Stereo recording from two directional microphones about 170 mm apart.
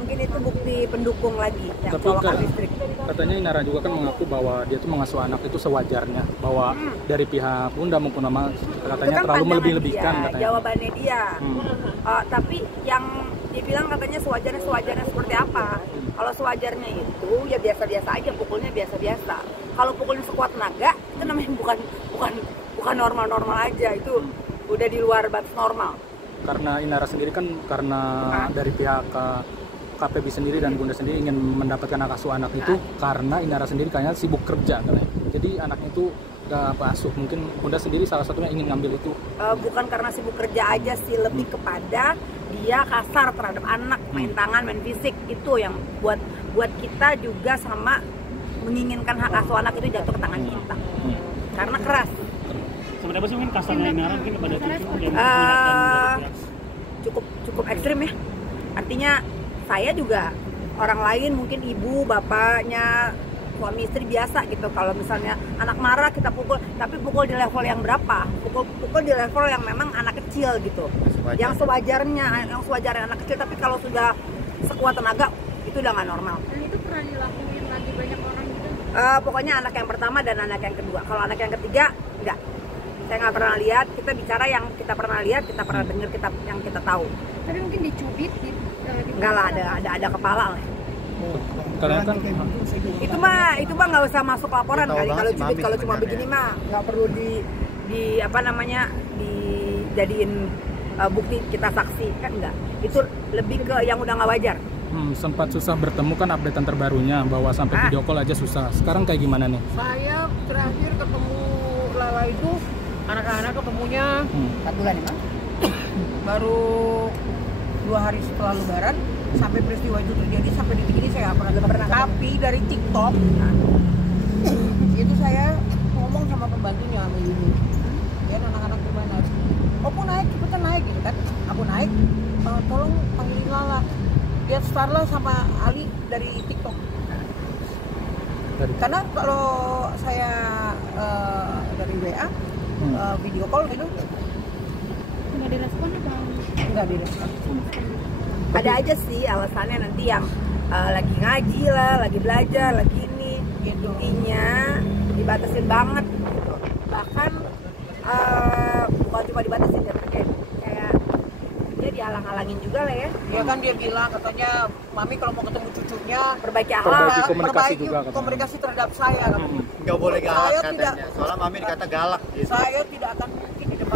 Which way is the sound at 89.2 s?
10° left (ahead or behind).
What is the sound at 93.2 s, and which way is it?
Speech, 10° left (ahead or behind).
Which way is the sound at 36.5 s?
25° right (ahead or behind).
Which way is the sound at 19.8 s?
10° left (ahead or behind).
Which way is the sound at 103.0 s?
10° left (ahead or behind).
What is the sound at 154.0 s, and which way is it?
Speech, 15° left (ahead or behind).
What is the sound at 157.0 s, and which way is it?
Speech, 20° left (ahead or behind).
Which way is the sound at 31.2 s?
20° right (ahead or behind).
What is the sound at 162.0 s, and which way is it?
Speech, 5° left (ahead or behind).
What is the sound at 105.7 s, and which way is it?
Speech, 25° right (ahead or behind).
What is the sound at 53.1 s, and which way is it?
Speech, 45° right (ahead or behind).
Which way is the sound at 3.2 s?
30° right (ahead or behind).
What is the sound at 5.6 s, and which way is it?
Speech, 25° right (ahead or behind).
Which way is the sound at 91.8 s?
35° right (ahead or behind).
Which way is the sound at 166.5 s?
10° left (ahead or behind).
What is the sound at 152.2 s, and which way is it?
Speech, 10° left (ahead or behind).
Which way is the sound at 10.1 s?
10° left (ahead or behind).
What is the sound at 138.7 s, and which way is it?
Speech, 20° right (ahead or behind).